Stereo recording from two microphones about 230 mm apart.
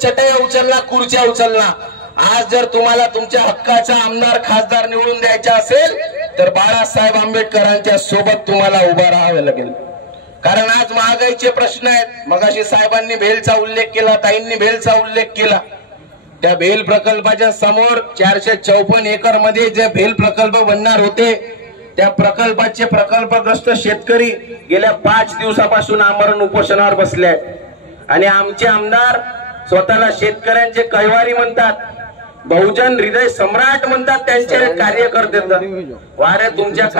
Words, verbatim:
चटया उचलला, खुर्च्या उचलला। आज जर तुम्हाला तुमच्या हक्काचा आमदार खासदार निवडून द्यायचा असेल तर बाळासाहेब आंबेडकरांच्या सोबत तुम्हाला उभा राहावे लागेल। कारण आज महागाईचे प्रश्न आहेत। मगाशी साहेबांनी भेलचा उल्लेख केला, ताईंनी भेलचा उल्लेख केला। त्या भेल प्रकल्पाच्या समोर चारशे चौपन्न एकर मध्ये जे भेल प्रकल्प बनणार होते त्या प्रकल्पाचे प्रकल्पग्रस्त शेतकरी गेल्या पाच दिवसापासून आमरण उपोषणावर बसले आहेत। आणि आमचे आमदार स्वतःला शेतकऱ्यांचे कैवारी म्हणतात, बहुजन हृदय सम्राट म्हणतात, त्यांचे कार्यकर्ते वारे तुमच्या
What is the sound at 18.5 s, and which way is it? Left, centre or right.
Speech, right.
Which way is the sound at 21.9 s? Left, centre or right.
Right.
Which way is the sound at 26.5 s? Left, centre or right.
Right.